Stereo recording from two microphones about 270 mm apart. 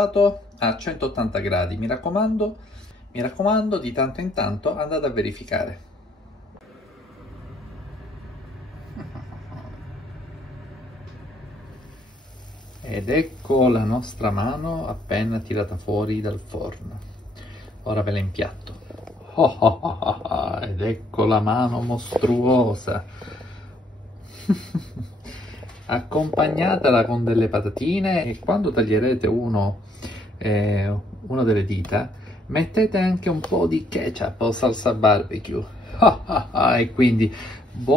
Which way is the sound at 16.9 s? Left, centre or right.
Centre.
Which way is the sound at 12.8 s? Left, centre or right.
Centre.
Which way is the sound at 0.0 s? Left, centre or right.
Centre.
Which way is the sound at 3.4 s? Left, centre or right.
Centre.